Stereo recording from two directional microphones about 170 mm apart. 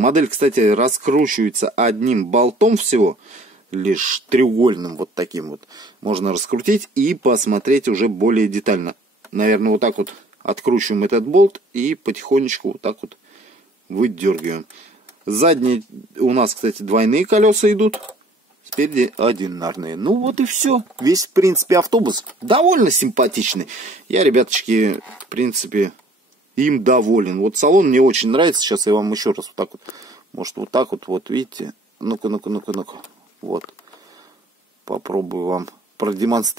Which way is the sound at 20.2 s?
40° right (ahead or behind).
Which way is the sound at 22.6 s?
50° right (ahead or behind).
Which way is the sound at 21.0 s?
20° right (ahead or behind).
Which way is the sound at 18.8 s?
40° right (ahead or behind).